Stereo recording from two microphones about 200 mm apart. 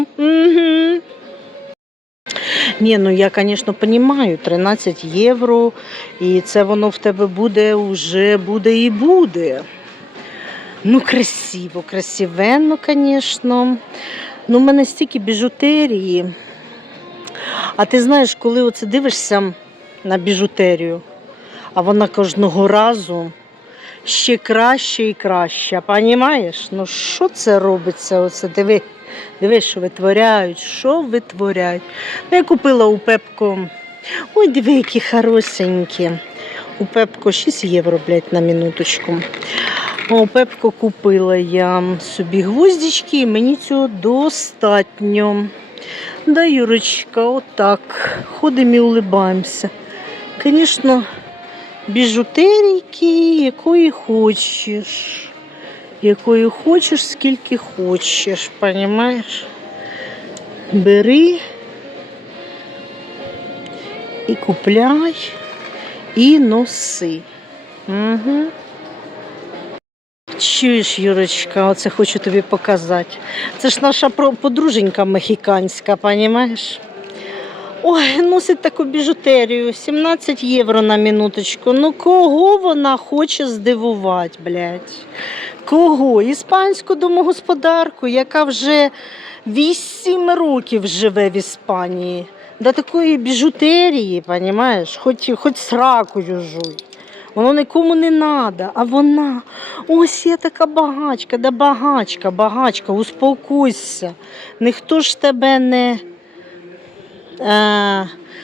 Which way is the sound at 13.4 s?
10° right (ahead or behind).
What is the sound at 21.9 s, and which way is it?
Speech, centre (ahead or behind).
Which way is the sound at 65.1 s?
Centre (ahead or behind).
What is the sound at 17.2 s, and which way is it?
Speech, 10° right (ahead or behind).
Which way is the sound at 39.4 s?
Centre (ahead or behind).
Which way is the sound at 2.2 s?
Centre (ahead or behind).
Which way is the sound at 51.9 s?
Centre (ahead or behind).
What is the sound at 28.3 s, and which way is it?
A woman's voice, 15° right (ahead or behind).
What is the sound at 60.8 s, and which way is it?
Speech, 5° right (ahead or behind).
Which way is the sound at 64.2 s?
5° right (ahead or behind).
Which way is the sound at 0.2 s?
Centre (ahead or behind).